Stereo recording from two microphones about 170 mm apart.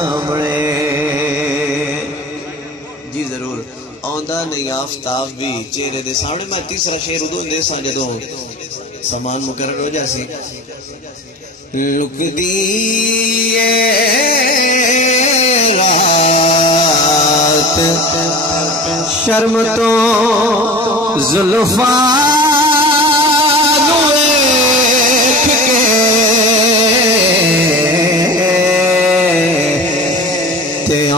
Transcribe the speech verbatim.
जी जरूर आंदा नहीं आफ्ताब भी चेहरे दे सामने। मैं तीसरा शेर उदों दे सा जदों समान मुकर्रर हो जासी। लुकदी रात शर्म तो जुल्फा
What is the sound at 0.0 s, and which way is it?
Mantra, 15° right (ahead or behind).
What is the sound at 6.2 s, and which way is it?
A man's voice, 35° left (ahead or behind).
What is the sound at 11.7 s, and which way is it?
Mantra, 55° left (ahead or behind).